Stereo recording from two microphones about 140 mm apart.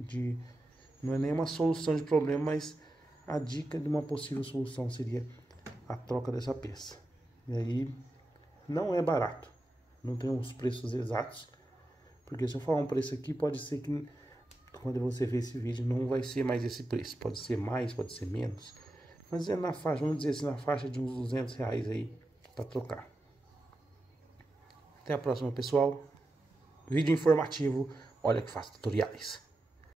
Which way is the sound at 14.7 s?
20° left (ahead or behind).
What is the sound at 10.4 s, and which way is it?
Speech, 40° left (ahead or behind).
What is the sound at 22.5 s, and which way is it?
Speech, centre (ahead or behind).